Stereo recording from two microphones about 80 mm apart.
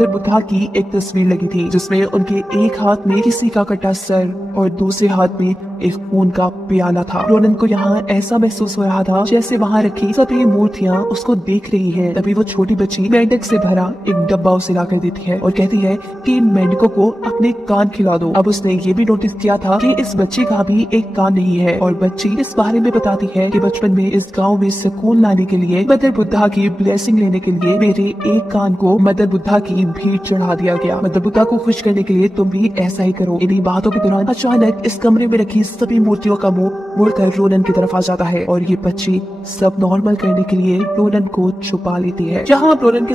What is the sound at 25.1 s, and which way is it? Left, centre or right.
Speech, centre.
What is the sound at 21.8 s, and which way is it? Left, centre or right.
Speech, centre.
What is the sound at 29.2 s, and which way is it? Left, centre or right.
Speech, centre.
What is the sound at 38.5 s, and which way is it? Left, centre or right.
Speech, centre.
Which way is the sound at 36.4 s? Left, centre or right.
Centre.